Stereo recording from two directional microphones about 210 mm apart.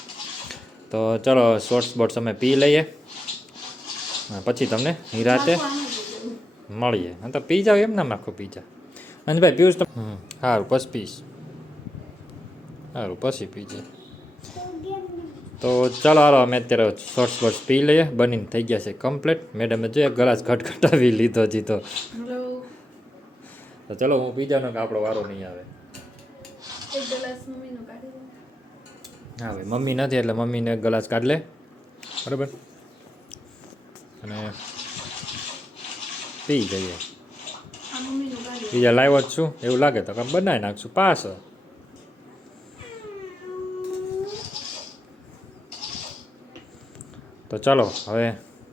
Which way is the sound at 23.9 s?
35° right (ahead or behind).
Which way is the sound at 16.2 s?
5° left (ahead or behind).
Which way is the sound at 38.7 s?
10° left (ahead or behind).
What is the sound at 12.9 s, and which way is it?
Speech, 5° left (ahead or behind).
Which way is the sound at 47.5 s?
10° left (ahead or behind).